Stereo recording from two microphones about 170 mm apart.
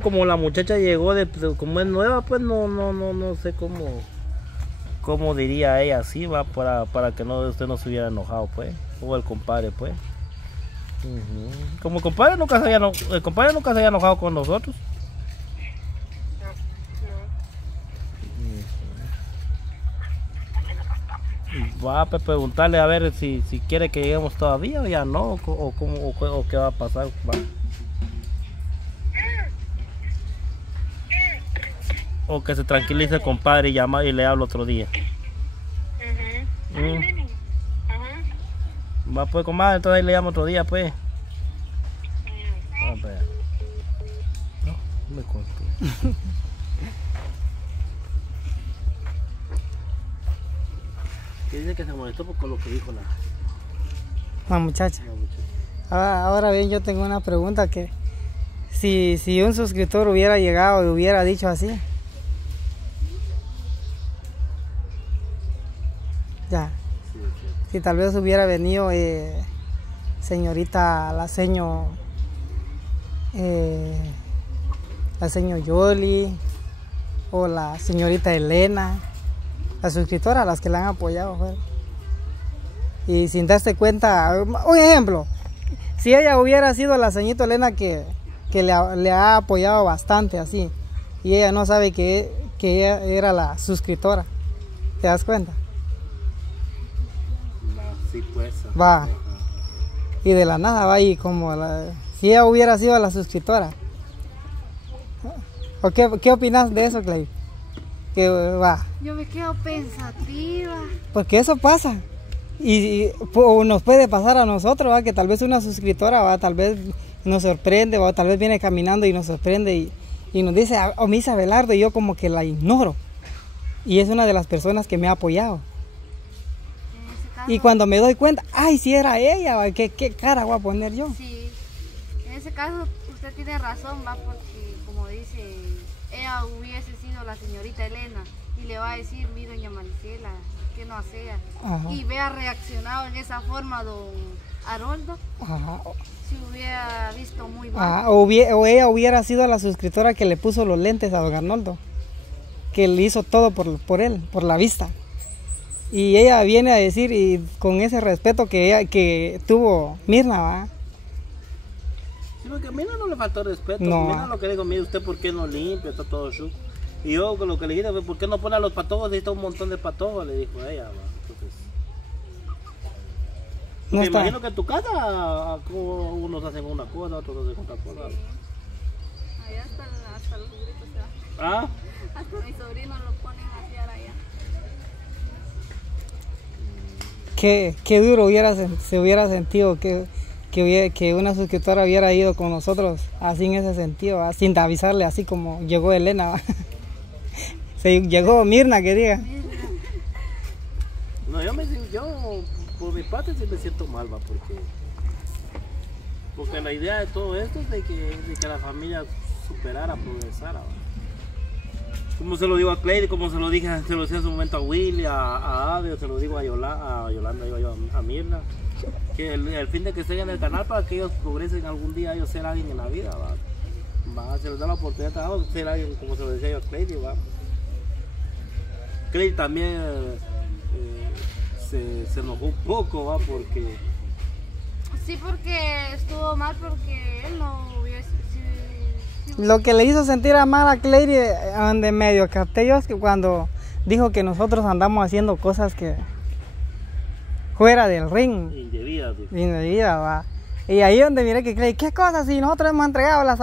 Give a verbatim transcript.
Como la muchacha llegó de, como es nueva, pues no no no no sé cómo cómo diría ella así, va, para para que no usted no se hubiera enojado, pues, o el compadre, pues. Uh-huh. Como el compadre nunca se había el compadre nunca se había enojado con nosotros. Uh-huh. Va a preguntarle a ver si si quiere que lleguemos todavía o ya no, o, o cómo o, o qué va a pasar, va. O que se tranquilice el compadre y llama y le hablo otro día. Uh-huh. mm. uh-huh. Va pues, comadre, entonces ahí le llamo otro día, pues. Uh-huh. A ver. No, me contó. ¿Qué dice que se molestó por lo que dijo la, la muchacha? La muchacha. Ahora, ahora bien, yo tengo una pregunta que si, si un suscriptor hubiera llegado y hubiera dicho así. Ya, sí, sí. Si tal vez hubiera venido eh, señorita la señor eh, la señor Yoli o la señorita Elena, las suscriptoras, las que la han apoyado, pues. Y sin darse cuenta, un ejemplo, si ella hubiera sido la señorita Elena que, que le, le ha apoyado bastante así, y ella no sabe que, que ella era la suscriptora, ¿te das cuenta? Sí, pues, va, y de la nada va ahí como la, si ella hubiera sido la suscriptora. ¿O qué, qué opinas de eso, Clay? Que va. Yo me quedo pensativa. Porque eso pasa. Y, y nos puede pasar a nosotros, va, que tal vez una suscriptora, va, tal vez nos sorprende, va, tal vez viene caminando y nos sorprende y, y nos dice, oh, Miss Abelardo, y yo como que la ignoro. Y es una de las personas que me ha apoyado. Y cuando me doy cuenta, ay, si era ella, ¿qué, qué cara voy a poner yo? Sí, en ese caso usted tiene razón, va, porque como dice, ella hubiese sido la señorita Elena y le va a decir, mi doña Maricela, ¿qué no hacía? Ajá. Y vea reaccionado en esa forma don Haroldo. Ajá. Si hubiera visto muy mal. Ajá. O, hubiera, o ella hubiera sido la suscriptora que le puso los lentes a don Arnoldo, que le hizo todo por, por él, por la vista. Y ella viene a decir, y con ese respeto que ella, que tuvo Mirna, ¿va? Sí, porque a Mirna no le faltó respeto. No. Mirna lo que dijo, mire usted por qué no limpia, está todo chuco. Y yo lo que le dije fue, ¿por qué no pone a los patojos? Necesita un montón de patojos, le dijo a ella, ¿va? Entonces, no está. Imagino que en tu casa, como unos hacen una cosa, otros hacen otra cosa. Sí. Allá hasta, hasta los gritos se van. ¿Ah? Hasta mis sobrinos lo ponen a hacer allá. Qué, qué duro hubiera, se hubiera sentido que, que, hubiera, que una suscriptora hubiera ido con nosotros así en ese sentido, ¿va? Sin avisarle, así como llegó Elena, ¿va? Se llegó Mirna, que diga. No, yo, me, yo por mi parte sí me siento mal, ¿va? Porque, porque la idea de todo esto es de que, de que la familia superara, progresara, ¿va? Como se lo digo a Clay, como se lo dije, se lo decía en su momento a Willy, a, a Ave, se lo digo a Yolanda, a, Yolanda, yo, a, a Mirna, que el, el fin de que estén en el canal para que ellos progresen algún día, ellos ser alguien en la vida, va, va se les da la oportunidad de trabajo, ser alguien, como se lo decía yo a Clay, va. Clay también eh, se, se enojó un poco, va, porque... Sí, porque estuvo mal, porque él no hubiese... Lo que le hizo sentir a mal a Clary, donde medio capté yo, es que cuando dijo que nosotros andamos haciendo cosas que fuera del ring, indebidas, indebidas, va. Y ahí donde miré que Clary, ¿qué cosas? Si nosotros hemos entregado las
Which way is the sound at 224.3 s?
20° left (ahead or behind).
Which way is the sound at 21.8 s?
25° left (ahead or behind).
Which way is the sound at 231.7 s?
20° left (ahead or behind).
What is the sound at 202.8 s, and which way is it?
Speech, 20° left (ahead or behind).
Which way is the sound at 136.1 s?
5° left (ahead or behind).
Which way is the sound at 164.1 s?
20° left (ahead or behind).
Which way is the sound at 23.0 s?
25° left (ahead or behind).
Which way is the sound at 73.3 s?
20° left (ahead or behind).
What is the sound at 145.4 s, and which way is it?
Speech, 35° left (ahead or behind).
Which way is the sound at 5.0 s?
15° left (ahead or behind).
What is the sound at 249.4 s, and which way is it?
Speech, 5° left (ahead or behind).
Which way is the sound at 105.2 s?
25° left (ahead or behind).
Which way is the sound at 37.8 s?
20° left (ahead or behind).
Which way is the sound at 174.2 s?
20° left (ahead or behind).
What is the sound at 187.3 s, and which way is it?
Speech, 35° left (ahead or behind).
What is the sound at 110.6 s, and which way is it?
Speech, 5° left (ahead or behind).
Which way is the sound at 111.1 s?
25° left (ahead or behind).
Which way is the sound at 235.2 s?
5° left (ahead or behind).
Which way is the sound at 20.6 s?
20° left (ahead or behind).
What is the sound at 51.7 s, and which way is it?
Speech, 20° left (ahead or behind).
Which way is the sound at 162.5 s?
20° left (ahead or behind).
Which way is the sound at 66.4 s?
15° left (ahead or behind).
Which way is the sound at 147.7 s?
35° left (ahead or behind).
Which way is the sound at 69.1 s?
20° left (ahead or behind).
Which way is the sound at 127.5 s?
40° left (ahead or behind).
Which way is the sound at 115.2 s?
40° left (ahead or behind).